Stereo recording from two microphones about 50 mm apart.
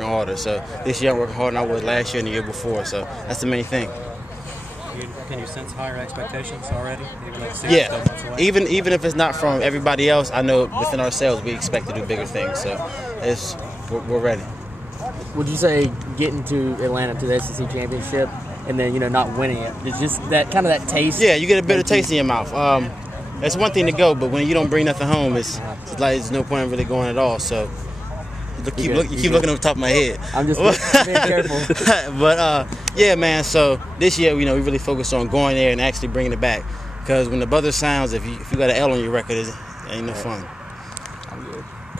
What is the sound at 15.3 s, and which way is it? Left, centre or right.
Speech, right.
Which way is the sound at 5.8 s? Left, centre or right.
Right.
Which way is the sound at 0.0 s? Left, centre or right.
Centre.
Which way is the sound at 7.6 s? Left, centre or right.
Centre.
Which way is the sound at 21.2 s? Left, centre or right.
Centre.